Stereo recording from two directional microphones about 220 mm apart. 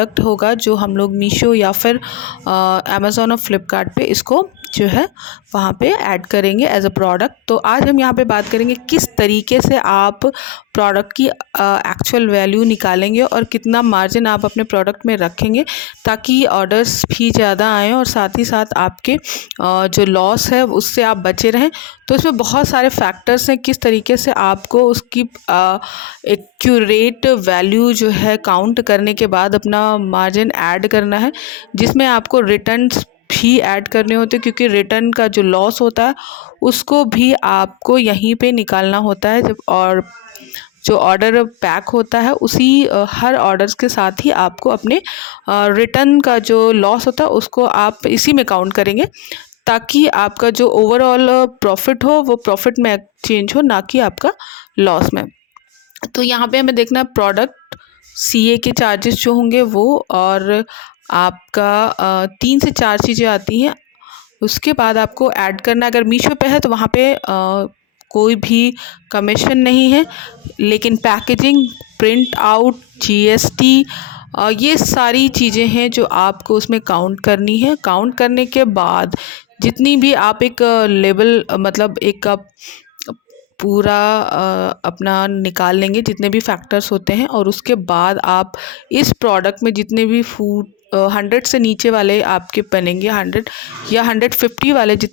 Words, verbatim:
Product होगा जो हम लोग मीशो या फिर अमेज़ॉन और फ्लिपकार्ट पे इसको जो है वहाँ पे ऐड करेंगे एज अ प्रोडक्ट। तो आज हम यहाँ पे बात करेंगे किस तरीके से आप प्रोडक्ट की एक्चुअल वैल्यू निकालेंगे और कितना मार्जिन आप अपने प्रोडक्ट में रखेंगे ताकि ऑर्डर्स भी ज़्यादा आएँ और साथ ही साथ आपके uh, जो लॉस है उससे आप बचे रहें। तो इसमें बहुत सारे फैक्टर्स हैं किस तरीके से आपको उसकी एक्यूरेट वैल्यू जो है काउंट करने के बाद अपना मार्जिन ऐड करना है, जिसमें आपको रिटर्न्स भी ऐड करने होते हैं क्योंकि रिटर्न का जो लॉस होता है उसको भी आपको यहीं पे निकालना होता है जब और जो ऑर्डर पैक होता है उसी हर ऑर्डर्स के साथ ही आपको अपने रिटर्न का जो लॉस होता है उसको आप इसी में काउंट करेंगे ताकि आपका जो ओवरऑल प्रॉफिट हो वो प्रॉफिट में चेंज हो, ना कि आपका लॉस में। तो यहाँ पे हमें देखना है प्रोडक्ट सीए के चार्जेस जो होंगे वो, और आपका तीन से चार चीज़ें आती हैं। उसके बाद आपको ऐड करना, अगर मीशो पे है तो वहाँ पे आ, कोई भी कमीशन नहीं है, लेकिन पैकेजिंग, प्रिंट आउट, जीएसटी, ये सारी चीज़ें हैं जो आपको उसमें काउंट करनी है। काउंट करने के बाद जितनी भी आप एक लेवल मतलब एक आप पूरा अपना निकाल लेंगे जितने भी फैक्टर्स होते हैं, और उसके बाद आप इस प्रोडक्ट में जितने भी फूड हंड्रेड से नीचे वाले आपके बनेंगे, हंड्रेड या हंड्रेड फिफ्टी वाले जितने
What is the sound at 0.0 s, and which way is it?
Speech, 45° left (ahead or behind).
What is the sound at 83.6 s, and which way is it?
Speech, 40° left (ahead or behind).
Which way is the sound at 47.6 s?
50° left (ahead or behind).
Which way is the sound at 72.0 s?
50° left (ahead or behind).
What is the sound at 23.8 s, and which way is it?
Speech, 45° left (ahead or behind).